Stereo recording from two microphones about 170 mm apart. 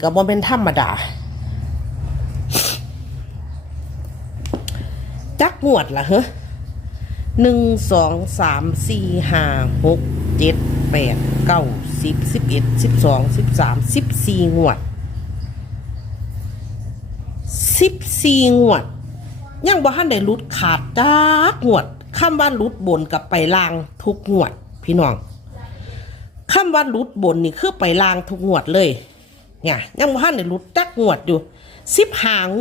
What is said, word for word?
ก็บ่เป็นธรรมดาจักงวดล่ะเหรอหนึ่งสองสามสี่ห้าหกเจ็ดแปดเก้าสิบสิบเอ็ดสิบสองสิบสามสิบสี่งวดสิบสี่งวดยังบ่ทันได้หลุดขาดจักงวดคำว่าหลุดบนกับไปล่างทุกงวดพี่น้องคำว่าหลุดบนนี่คือไปล่างทุกงวดเลยเนี่ยยังบ่ทันได้หลุดจักงวดอยู่สิบห้าง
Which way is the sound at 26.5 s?
35° left (ahead or behind).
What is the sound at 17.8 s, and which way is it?
A woman's voice, 45° left (ahead or behind).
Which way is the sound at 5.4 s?
45° left (ahead or behind).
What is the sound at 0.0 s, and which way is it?
Speech, 25° left (ahead or behind).